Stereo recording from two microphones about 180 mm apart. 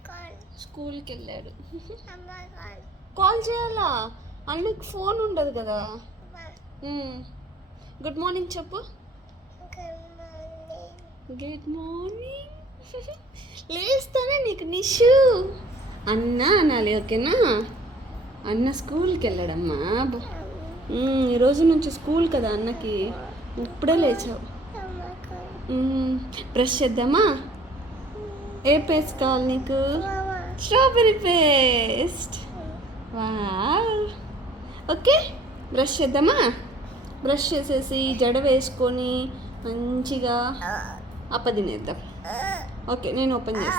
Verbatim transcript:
స్కూల్కి వెళ్ళాడు. కాల్ చేయాలా? అన్నకి ఫోన్ ఉండదు కదా. గుడ్ మార్నింగ్ చెప్పు. Good morning. లేస్తానే నీకు నిషు అన్న అనాలి, ఓకేనా? అన్న స్కూల్కి వెళ్ళాడమ్మా. ఈరోజు నుంచి స్కూల్ కదా అన్నకి. ఇప్పుడే లేచావు. బ్రష్ చేద్దామా? ఏ పేస్ట్ కావాలి నీకు? Strawberry paste. Wow. Okay, brush చేద్దామా? బ్రష్ చేసేసి జడ వేసుకొని మంచిగా అప్ప తినేద్దాం. ఓకే, నేను ఓపెన్ చేస్తాను.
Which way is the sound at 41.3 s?
20° right (ahead or behind).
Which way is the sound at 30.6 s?
25° right (ahead or behind).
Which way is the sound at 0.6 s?
25° right (ahead or behind).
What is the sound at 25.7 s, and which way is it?
A woman's voice, 20° right (ahead or behind).